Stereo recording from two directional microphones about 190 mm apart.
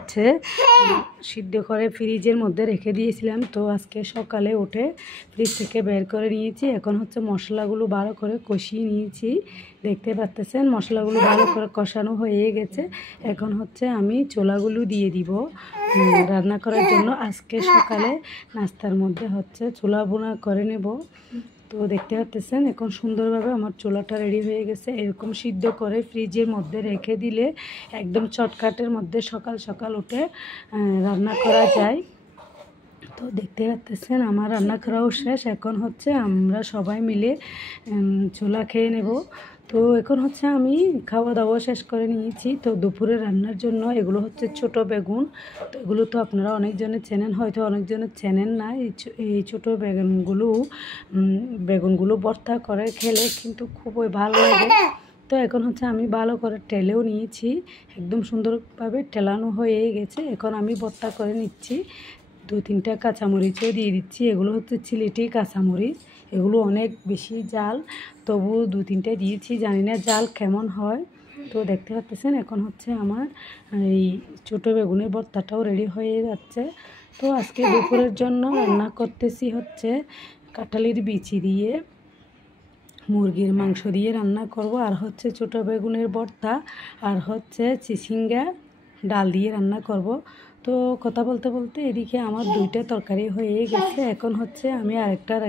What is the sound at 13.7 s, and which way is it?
Speech, centre (ahead or behind).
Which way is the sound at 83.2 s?
5° left (ahead or behind).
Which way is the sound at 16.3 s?
5° left (ahead or behind).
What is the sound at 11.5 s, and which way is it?
A woman's voice, 5° left (ahead or behind).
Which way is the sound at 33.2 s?
15° left (ahead or behind).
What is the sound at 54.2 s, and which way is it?
Speech, 50° right (ahead or behind).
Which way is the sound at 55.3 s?
Centre (ahead or behind).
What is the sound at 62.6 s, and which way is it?
Speech, 5° left (ahead or behind).